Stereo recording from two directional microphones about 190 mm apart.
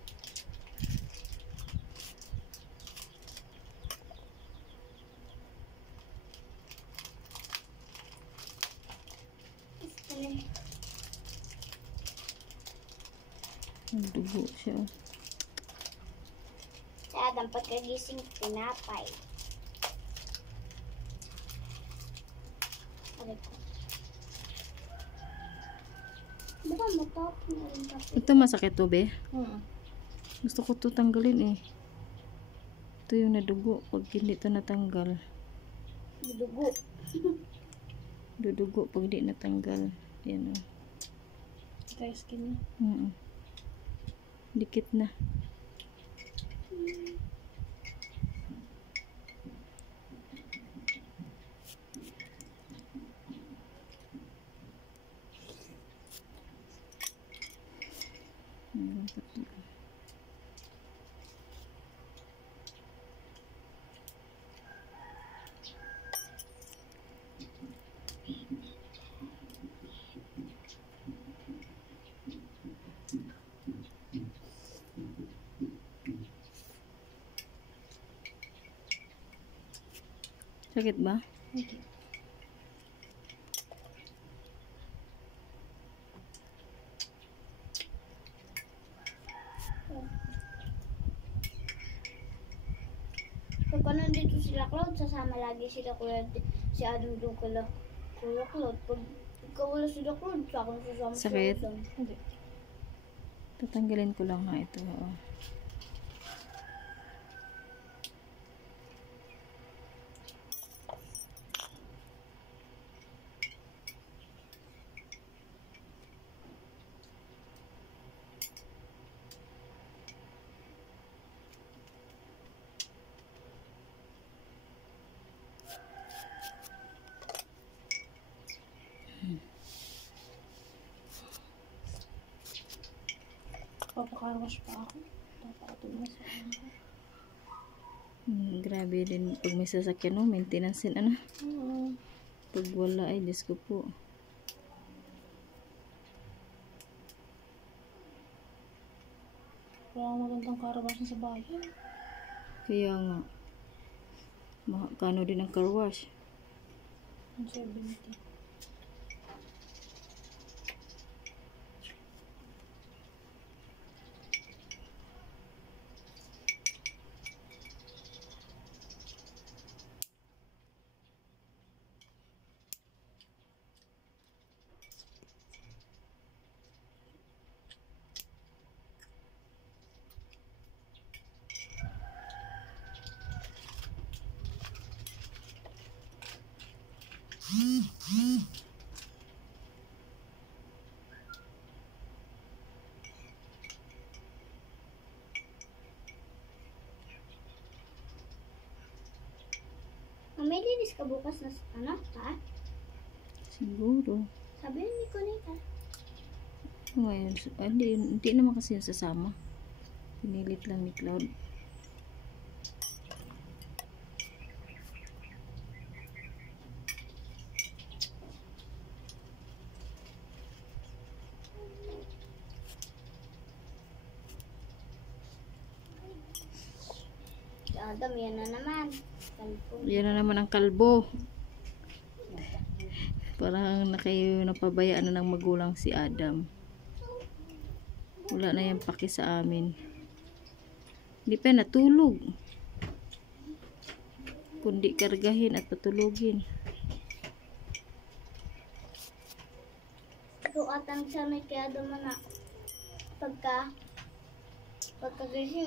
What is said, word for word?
Dugo siya. Si Adam, pagkagising, tinapay. Sabi ko. Baka matap na rin tapos. Ito masakit to, be? Hmm. Gusto ko ito tanggalin eh. Ito yung nadugo. Pag hindi ito natanggal. Dudugo. Dudugo pag hindi natanggal. Yan o. Dry skin na. Hmm. Dikit na. Hmm. Sakit ba? Okay. Pag nandito sila Cloud, sasama lagi sila Kuya, si Adam doon kala Kuya Cloud. Pag ikaw wala sila Cloud, sa akin sasama sila. Sakit? Okay. Tatanggalin ko lang nga ito. Oo. Papakawash pa ako. Papakatumas ako. Hmm, grabe din. Pag may sasakyan, no? Maintenance din, ano? Oo. Pag wala, ay, Diyos ko po. Wala magandang car-wash sa bayan. Kaya nga. Kano din ang car-wash? seventy. May linis ka bukas na ano? Ha? Siguro. Sabi ni Conita. Ngayon, hindi, hindi naman kasi yung sasama. Pinilit lang ni Cloud. Adam, yan na naman. Kalbo. Yan na naman ang kalbo. Parang nakayo napabayaan na ng magulang si Adam. Wala na yung paki sa amin. Hindi pa natulog. Kundi kargahin at patulogin. Ito atang sanay kay Adam na pagka pagkagising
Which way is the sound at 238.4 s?
55° left (ahead or behind).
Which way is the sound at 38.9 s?
50° left (ahead or behind).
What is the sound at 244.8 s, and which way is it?
Speech, 60° left (ahead or behind).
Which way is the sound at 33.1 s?
60° left (ahead or behind).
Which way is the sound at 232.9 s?
55° left (ahead or behind).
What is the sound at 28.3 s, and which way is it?
Speech, 65° left (ahead or behind).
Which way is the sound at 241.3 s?
55° left (ahead or behind).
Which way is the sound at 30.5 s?
65° left (ahead or behind).